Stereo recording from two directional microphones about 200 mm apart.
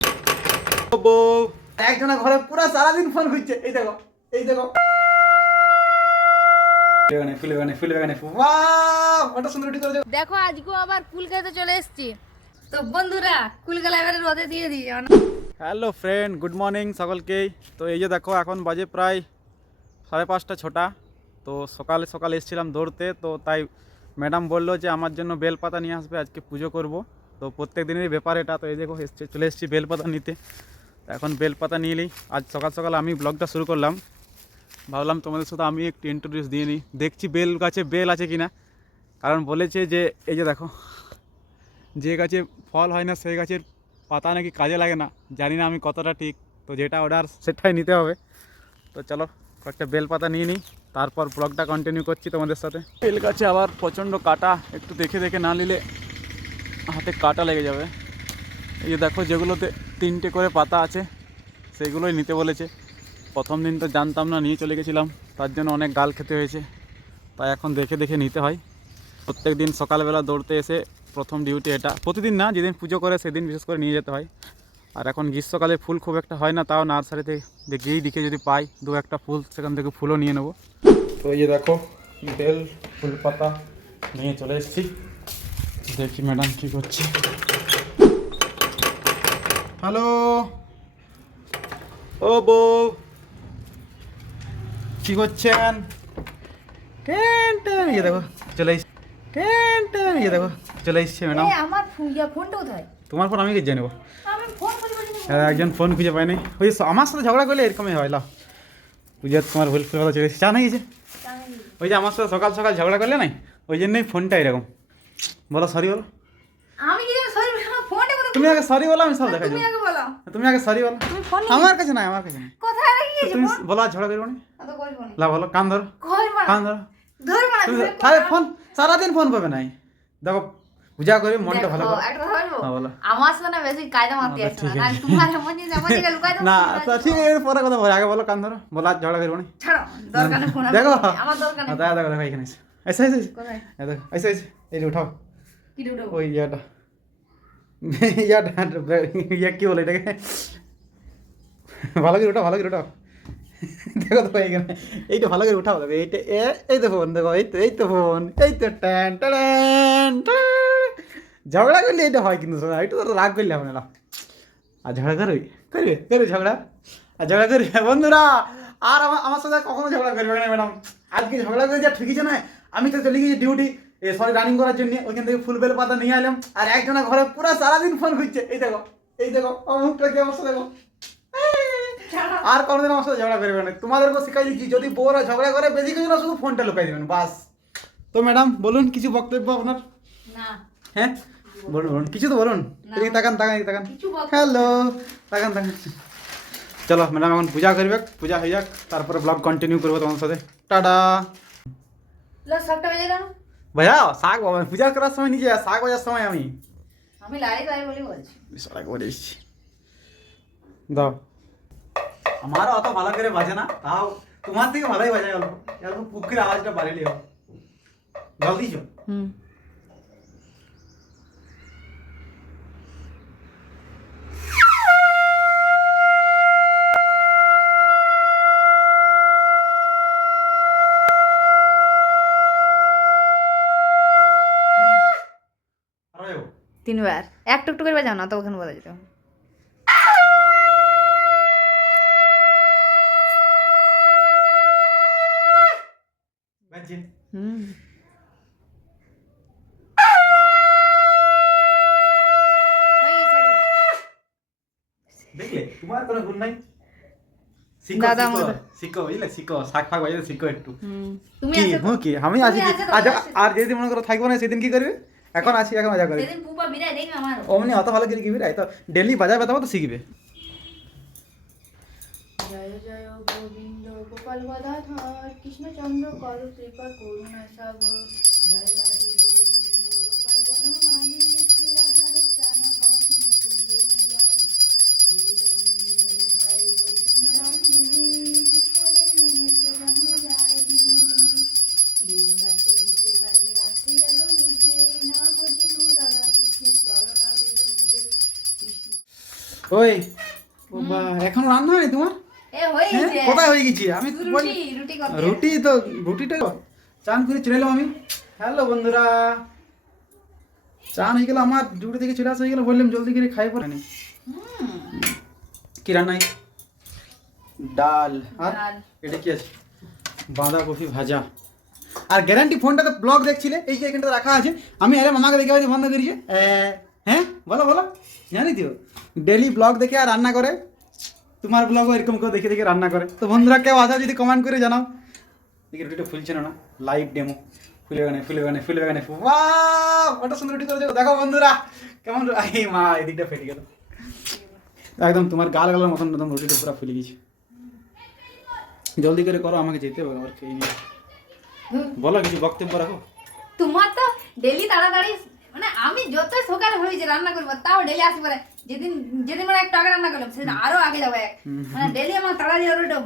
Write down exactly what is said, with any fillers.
একজনা ঘরে পুরো সারাদিন ফোন খুঁজছে। এই দেখো এই দেখো দেখো আজকে আবার কুল খেতে চলে এসেছি। তো বন্ধুরা কুল গেলা এবারে রোদে দিয়ে দিই। হ্যালো ফ্রেন্ড, গুড মর্নিং সকলকেই। তো এই যে দেখো এখন বাজে প্রায় সাড়ে পাঁচটা ছটা। তো সকালে সকালে এসেছিলাম দৌড়তে, তো তাই ম্যাডাম বললো যে আমার জন্য বেলপাতা নিয়ে আসবে, আজকে পুজো করব। তো প্রত্যেক দিনেরই ব্যাপার এটা। তো এই দেখো এসছে চলে এসেছি বেলপাতা নিতে। এখন বেলপাতা নিয়ে নিই। আজ সকাল সকাল আমি ব্লগটা শুরু করলাম, ভাবলাম তোমাদের সাথে আমি একটু ইন্ট্রোডিউস দিয়ে নিই। দেখছি বেল গাছে বেল আছে কি না, কারণ বলেছে যে এই যে দেখো যে গাছে ফল হয় না সেই গাছের পাতা নাকি কাজে লাগে না। জানি না আমি কতটা ঠিক, তো যেটা অর্ডার সেটাই নিতে হবে। তো চলো কয়েকটা বেলপাতা নিয়ে নিই, তারপর ব্লগটা কন্টিনিউ করছি তোমাদের সাথে। বেল গাছে আবার প্রচণ্ড কাটা, একটু দেখে দেখে না নিলে হাতে কাটা লেগে যাবে। এই যে দেখো যেগুলোতে তিনটে করে পাতা আছে সেইগুলোই নিতে বলেছে। প্রথম দিন তো জানতাম না, নিয়ে চলে গেছিলাম, তার জন্য অনেক গাল খেতে হয়েছে। তাই এখন দেখে দেখে নিতে হয়। প্রত্যেক দিন সকালবেলা দৌড়তে এসে প্রথম ডিউটি এটা, প্রতিদিন না, যেদিন পুজো করে সেদিন বিশেষ করে নিয়ে যেতে হয়। আর এখন গ্রীষ্মকালে ফুল খুব একটা হয় না, তাও নার্সারি থেকে গিয়েই দিকে যদি পাই দু একটা ফুল সেখান থেকে ফুলও নিয়ে নেব। তো এই যে দেখো বেল ফুল পাতা নিয়ে চলে এসেছি। দেখি ম্যাডাম কী করছে। হ্যালো ও বউ, কী করছেন? টেন টেন ইয়ে দেখো চলে এসছি। টেন টেন ইয়ে দেখো চলে এসছে ম্যাডাম। আমার ফোনটা কোথায়? তোমার ফোন আমি কি জানবো? একজন ফোন খুঁজে পাইনি। ওই আমার সাথে ঝগড়া করলে এরকমই হয়। লাও বুঝে তোমার ভুল ফুল কথা চলে এসেছে। চা না গেছে ওই যে আমার সাথে সকাল সকাল ঝগড়া করলে নাই, ওই জন্যই ফোনটা এরকম। বলো সরি বলো। আমি কি সরি ফোনটা কথা তুমি আগে সরি বলো, আমি সব দেখাই। তুমি আগে বলো, তুমি আগে সরি বলো। আমার কাছে নাই, আমার কাছে নাই। কোথায় রেখে গেছো? তুমি বলো ঝগড়া করবে না তো করব না। লা বলো কান ধরো, কান ধরো ধর মানে আরে ফোন সারা দিন ফোন পাবে নাই। দেখো পূজা করে মনটা ভালো করে একটা কথা বলবো। হ্যাঁ বলো। আমার সাথে না বেশি কায়দা মারতে আসে না, আর তোমার মন যে যেমন যে লুকাই দাও না। আচ্ছা ঠিক আছে, পরে কথা বল। আগে বলো কান ধরো, বলো আজ ঝগড়া করবে না। ছাড়ো দরকার নেই ফোন। দেখো আমার দরকার নেই। দাদা দেখো দেখো এখানে এসে এসে এসে কোথায়? এই দেখো এসে এসে এই উঠাও। কি উঠাও? ওই ইয়াটা ইয়াটা ইয়া কি বলে এটাকে? ভালো করে উঠাও, ভালো করে উঠাও। দেখো তো এইখানে এইটা ভালো করে উঠাও। দেখো এইটা এই তো ফোন, দেখো এই তো এই তো ফোন, এই তো ট্যান ট্যান। ঝগড়া করলে এইটা হয়, কিন্তু এইটা তো রাগ করলে হবে না। আর ঝগড়া করবি করবে করবে ঝগড়া, আর ঝগড়া করবে বন্ধুরা। আর আমার আমার সাথে কখনো ঝগড়া করবে না ম্যাডাম। আজকে ঝগড়া করে যা ঠিকই না, আমি তো চলে গেছি ডিউটি সরি রানিং করার জন্য। ওইখান থেকে ফুল বেল পাতা নিয়ে এলাম, আর একজনা ঘরে পুরো সারাদিন ফোন খুঁজছে। এই দেখো এই দেখো মুখটা কি অবস্থা দেখো। আর কোনোদিন আমার সাথে ঝগড়া করবে না। তোমাদেরকে শিখাই দিচ্ছি, যদি বউরা ঝগড়া করে বেশি কিছু না, শুধু ফোনটা লুকাই দেবেন বাস। তো ম্যাডাম বলুন কিছু বক্তব্য আপনার? না। হ্যাঁ বলুন বলুন কিছু তো বলুন। এদিকে তাকান তাকান তাকান। হ্যালো তাকান তাকান। চলো ম্যাডাম এখন পূজা করবে, পূজা হয়ে যাক তারপরে ব্লগ কন্টিনিউ করবো তোমার সাথে। টাটা। শাকটা বেজে দাও ভাইয়া। শাক পূজা করার সময় নিজে শাক বাজার সময় আমি আমি লাই লাই বলি বলছি বিশাল বলিস দাও। আমারও অত ভালো করে বাজে না, তাও তোমার থেকে ভালোই বাজে। অল্প অল্প পুকুরের আওয়াজটা বাড়িয়ে হোক। জল দিছ? হুম। তিনবার এক টুকটুক করে বাজাও না তো ওখানে বলা যেত। হুম দেখলে তোমার কোনো গুণ নাই। দাদা শিখো বুঝলে, শিখো শাক ফাক বাজাতে শিখো একটু। তুমি হ্যাঁ কি আমি আছি আজ আর যেদিন মনে করো থাকবো না সেদিন কি করবে? এখন আছি এখন মজা করে সেদিন পুপা বিরাই দেখবে আমার ওমনি অত ভালো করে কি বিরাই তো ডেইলি বাজাবে তবে তো শিখবে। জয় জয় গোবিন্দ গোপাল গদাধর কৃষ্ণচন্দ্র কর কৃপা করুণা সাগর জয় রাধে গোবিন্দ গোপাল বনমালী শ্রী রাধার প্রাণধন মুকুন্দ মুরারি শ্রী রঞ্জনে ভাই গোবিন্দ রানী বিফলে মনুষ্য জন্মে যায় দিদিনী দিনাতে নিচে কাজে রাখে এলো নিতে না ভজিনু রাধা কৃষ্ণের চরণারে বন্দে কৃষ্ণ। ওই বাবা এখন রান্না হয় তোমার? এ হয়ে গেছে। কোথায় হয়ে গেছে? আমি রুটি রুটি করতে রুটি তো রুটিটা চান করে চলে এলাম আমি। হ্যালো বন্ধুরা, চান হয়ে গেল আমার, ডিউটি থেকে চলে আসা হয়ে গেল, বললাম জলদি করে খাই পড়ে নি। কি রান্না? ডাল আর এটা কি আছে? বাঁধাকপি ভাজা। আর গ্যারান্টি ফোনটাতে ব্লগ দেখছিলে এই যে এখানটা রাখা আছে, আমি আরে মামাকে দেখে হয়তো বন্ধ করেছি। হ্যাঁ বলো বলো, জানি তো ডেলি ব্লগ দেখে আর রান্না করে, তোমার ব্লগও এরকম কেউ দেখে দেখে রান্না করে। তো বন্ধুরা কেউ আসা যদি কমেন্ট করে জানাও। দেখি রুটিটা ফুলছে না, লাইভ ডেমো। ফুলে গানে ফুলে গানে ফুলে গানে ওয়াও কত সুন্দর রুটি করেছে দেখো বন্ধুরা কেমন। এই মা এই দিকটা ফেটে গেল একদম, তোমার গাল গালের মতন একদম রুটিটা পুরো ফুলে গেছে। জলদি করে করো, আমাকে যেতে হবে আবার খেয়ে নিয়ে। বলো কিছু বক্তব্য রাখো। তোমার তো ডেলি তাড়াতাড়ি, মানে আমি যত সকাল হয়েছে রান্না করবো তাও ডেলি আসি পরে, যেদিন যেদিন মানে একটু আগে রান্না করলাম সেদিন আরো আগে যাবো এক, মানে ডেলি আমার তাড়াতাড়ি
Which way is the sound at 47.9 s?
20° left (ahead or behind).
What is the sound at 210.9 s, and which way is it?
Speech, 15° left (ahead or behind).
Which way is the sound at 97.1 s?
5° right (ahead or behind).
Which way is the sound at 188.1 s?
35° right (ahead or behind).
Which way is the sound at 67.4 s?
30° right (ahead or behind).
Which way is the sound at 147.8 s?
15° right (ahead or behind).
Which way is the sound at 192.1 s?
10° right (ahead or behind).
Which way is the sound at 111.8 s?
Centre (ahead or behind).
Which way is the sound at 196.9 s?
Centre (ahead or behind).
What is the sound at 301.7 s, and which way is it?
Speech, 35° left (ahead or behind).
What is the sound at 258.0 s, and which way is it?
Speech, 5° left (ahead or behind).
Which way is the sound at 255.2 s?
5° left (ahead or behind).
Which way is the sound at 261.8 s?
5° left (ahead or behind).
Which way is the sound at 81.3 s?
10° right (ahead or behind).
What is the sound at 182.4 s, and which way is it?
A man's voice, 10° right (ahead or behind).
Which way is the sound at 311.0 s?
Centre (ahead or behind).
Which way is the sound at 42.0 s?
55° left (ahead or behind).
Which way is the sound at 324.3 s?
30° left (ahead or behind).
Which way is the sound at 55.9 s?
40° right (ahead or behind).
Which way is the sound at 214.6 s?
5° right (ahead or behind).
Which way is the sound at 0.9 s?
5° right (ahead or behind).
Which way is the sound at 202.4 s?
10° left (ahead or behind).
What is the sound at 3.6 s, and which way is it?
Speech, 10° left (ahead or behind).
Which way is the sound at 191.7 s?
20° right (ahead or behind).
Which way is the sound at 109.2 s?
10° right (ahead or behind).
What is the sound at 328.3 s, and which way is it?
A man's voice, 35° left (ahead or behind).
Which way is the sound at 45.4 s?
40° left (ahead or behind).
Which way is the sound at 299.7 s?
25° left (ahead or behind).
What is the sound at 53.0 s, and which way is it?
Speech, 20° right (ahead or behind).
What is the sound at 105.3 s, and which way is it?
Speech, 10° right (ahead or behind).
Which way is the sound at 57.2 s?
25° right (ahead or behind).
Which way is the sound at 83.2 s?
15° right (ahead or behind).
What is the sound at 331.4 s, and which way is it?
A man's voice, 40° left (ahead or behind).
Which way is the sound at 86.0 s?
25° right (ahead or behind).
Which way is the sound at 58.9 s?
20° right (ahead or behind).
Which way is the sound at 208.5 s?
20° left (ahead or behind).